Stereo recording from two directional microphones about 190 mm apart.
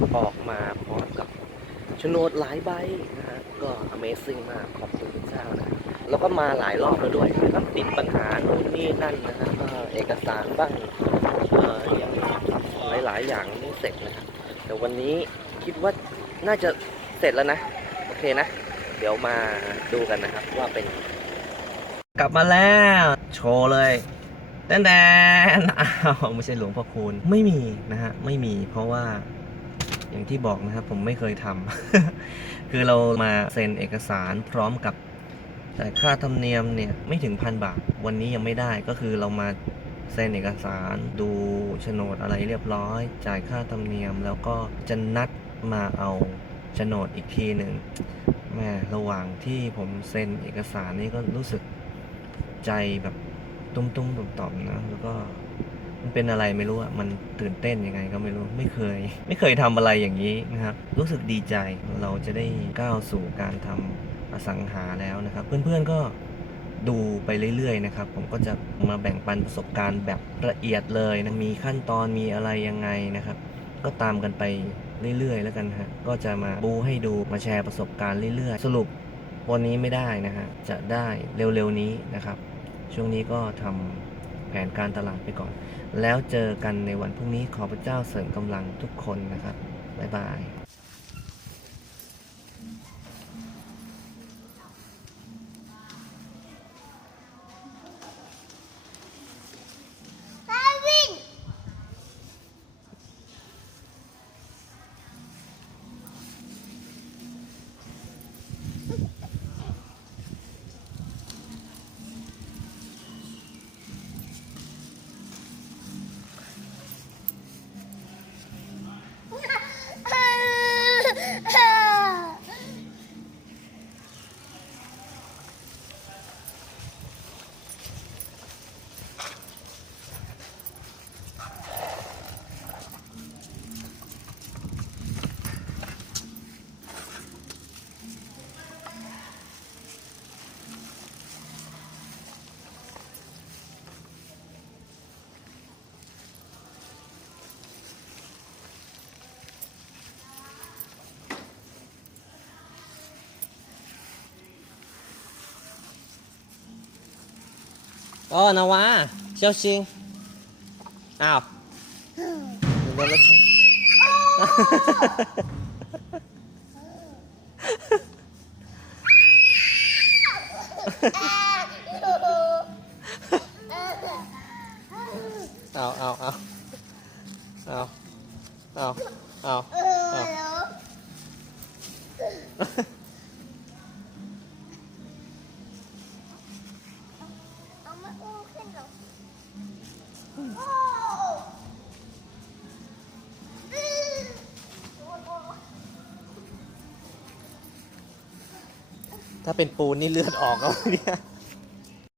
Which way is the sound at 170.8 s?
10° left (ahead or behind).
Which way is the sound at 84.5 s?
5° right (ahead or behind).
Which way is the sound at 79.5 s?
5° right (ahead or behind).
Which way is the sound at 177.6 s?
25° left (ahead or behind).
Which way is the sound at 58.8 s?
5° right (ahead or behind).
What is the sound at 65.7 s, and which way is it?
Speech, centre (ahead or behind).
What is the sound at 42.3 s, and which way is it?
Speech, centre (ahead or behind).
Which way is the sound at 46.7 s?
Centre (ahead or behind).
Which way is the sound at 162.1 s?
15° left (ahead or behind).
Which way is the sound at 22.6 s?
Centre (ahead or behind).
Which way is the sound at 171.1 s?
20° left (ahead or behind).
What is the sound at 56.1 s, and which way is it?
Speech, 5° right (ahead or behind).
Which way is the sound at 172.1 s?
Centre (ahead or behind).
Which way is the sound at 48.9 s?
Centre (ahead or behind).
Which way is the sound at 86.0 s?
5° right (ahead or behind).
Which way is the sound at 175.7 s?
20° left (ahead or behind).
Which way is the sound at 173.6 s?
15° left (ahead or behind).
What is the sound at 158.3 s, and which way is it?
Speech, 20° left (ahead or behind).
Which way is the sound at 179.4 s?
20° left (ahead or behind).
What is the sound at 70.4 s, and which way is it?
Speech, centre (ahead or behind).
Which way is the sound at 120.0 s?
10° left (ahead or behind).